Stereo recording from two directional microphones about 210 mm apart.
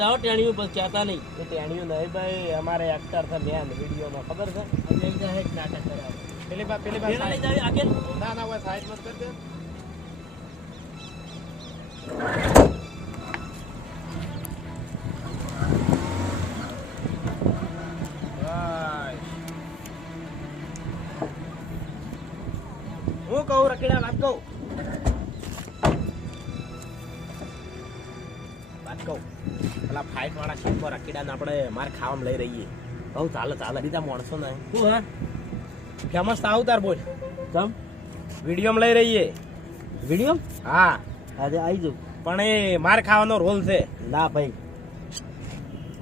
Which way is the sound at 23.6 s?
5° left (ahead or behind).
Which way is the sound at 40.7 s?
5° left (ahead or behind).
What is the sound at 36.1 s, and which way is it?
Speech, centre (ahead or behind).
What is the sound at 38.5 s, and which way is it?
Speech, 5° left (ahead or behind).